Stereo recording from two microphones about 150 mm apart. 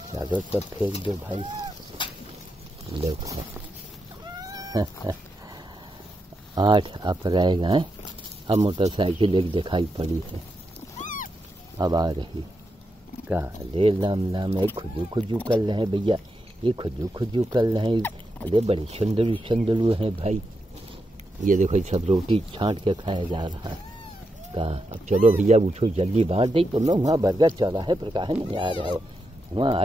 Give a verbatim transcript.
कागज पर फेंक दो भाई। देखो आठ अप्रैल है। अब मोटरसाइकिल एक दिखाई पड़ी है, अब आ रही। काले लाम लाम है, खुजू खुजू कर रहे हैं भैया, ये खुजू खुजू कर रहे हैं। अरे बड़े सुंदर सुंदर हैं भाई। ये देखो ये सब रोटी छांट के खाया जा रहा है। का अब चलो भैया उठो जल्दी बांट दे। तो मैं वहाँ बरगद चौराहे पर काहे नहीं आ रहा हो, वहाँ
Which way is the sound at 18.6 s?
45° right (ahead or behind).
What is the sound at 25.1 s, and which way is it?
Speech, 50° right (ahead or behind).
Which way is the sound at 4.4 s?
25° right (ahead or behind).